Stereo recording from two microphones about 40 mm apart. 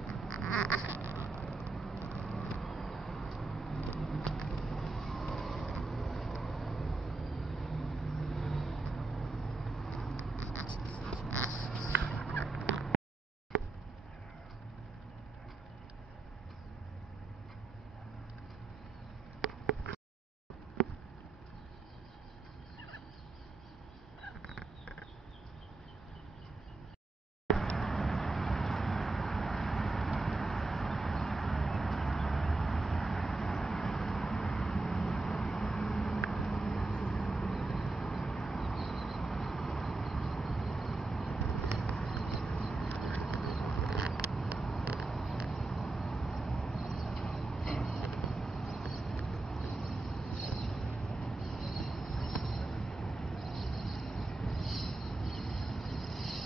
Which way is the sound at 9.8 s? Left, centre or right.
Centre.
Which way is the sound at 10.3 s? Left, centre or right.
Left.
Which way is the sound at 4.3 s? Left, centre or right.
Centre.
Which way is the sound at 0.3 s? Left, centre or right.
Left.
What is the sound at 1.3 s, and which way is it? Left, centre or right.
Vehicle, left.